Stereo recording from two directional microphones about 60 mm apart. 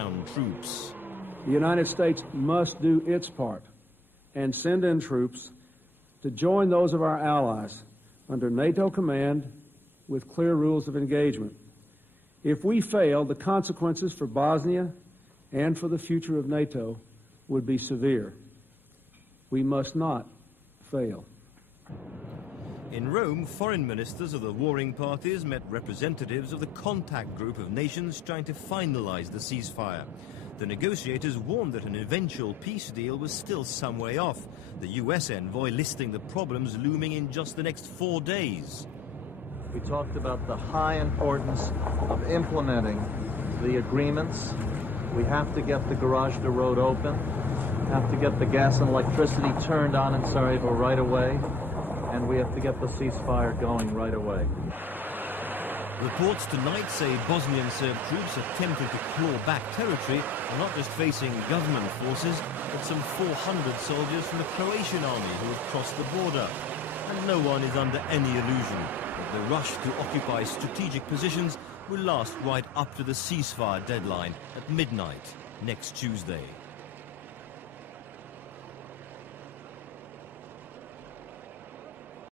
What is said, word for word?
troops. The United States must do its part and send in troops to join those of our allies under NATO command with clear rules of engagement. If we fail, the consequences for Bosnia and for the future of NATO would be severe. We must not fail. In Rome, foreign ministers of the warring parties met representatives of the contact group of nations trying to finalize the ceasefire. The negotiators warned that an eventual peace deal was still some way off, the U S envoy listing the problems looming in just the next four days. We talked about the high importance of implementing the agreements. We have to get the Garage de Road open, have to get the gas and electricity turned on in Sarajevo right away, and we have to get the ceasefire going right away. Reports tonight say Bosnian Serb troops attempting to claw back territory are not just facing government forces, but some four hundred soldiers from the Croatian army who have crossed the border. And no one is under any illusion that the rush to occupy strategic positions will last right up to the ceasefire deadline at midnight next Tuesday.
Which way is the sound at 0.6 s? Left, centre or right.
Centre.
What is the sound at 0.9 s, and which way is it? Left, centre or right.
A man's voice, right.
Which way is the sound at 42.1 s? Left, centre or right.
Right.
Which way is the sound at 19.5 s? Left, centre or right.
Right.